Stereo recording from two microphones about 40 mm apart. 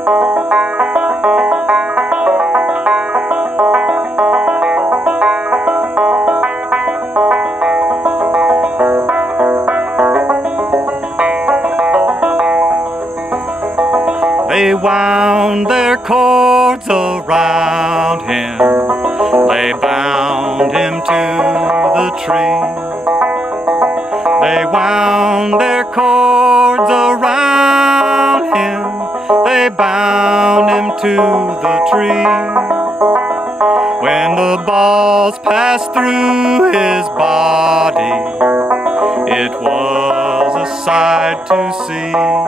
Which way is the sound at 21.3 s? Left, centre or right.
Centre.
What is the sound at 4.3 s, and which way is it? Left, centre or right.
Banjo, right.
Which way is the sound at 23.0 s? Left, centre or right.
Right.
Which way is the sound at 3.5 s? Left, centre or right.
Right.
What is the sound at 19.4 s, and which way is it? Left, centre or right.
Music, centre.